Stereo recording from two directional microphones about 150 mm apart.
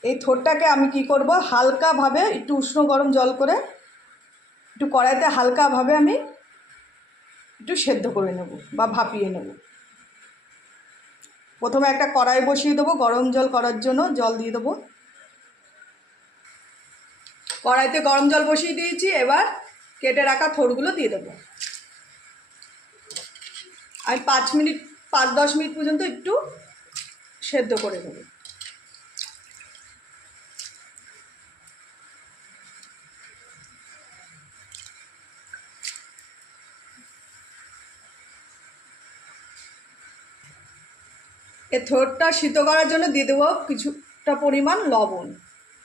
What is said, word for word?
এই থোরটাকে আমি কি করব, হালকাভাবে একটু উষ্ণ গরম জল করে একটু কড়াইতে হালকাভাবে আমি একটু সেদ্ধ করে নেব বা ভাপিয়ে নেব। প্রথমে একটা কড়াই বসিয়ে দেবো, গরম জল করার জন্য জল দিয়ে দেবো। কড়াইতে গরম জল বসিয়ে দিয়েছি, এবার কেটে রাখা থোরগুলো দিয়ে দেবো। আমি পাঁচ মিনিট পাঁচ দশ মিনিট পর্যন্ত একটু সেদ্ধ করে নেব। এই থোরটা সিদ্ধ করার জন্য দিয়ে দেবো কিছুটা পরিমাণ লবণ।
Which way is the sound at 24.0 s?
10° left (ahead or behind).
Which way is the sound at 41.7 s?
10° left (ahead or behind).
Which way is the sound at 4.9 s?
15° left (ahead or behind).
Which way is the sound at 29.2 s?
15° right (ahead or behind).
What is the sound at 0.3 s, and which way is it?
A woman's voice, 20° left (ahead or behind).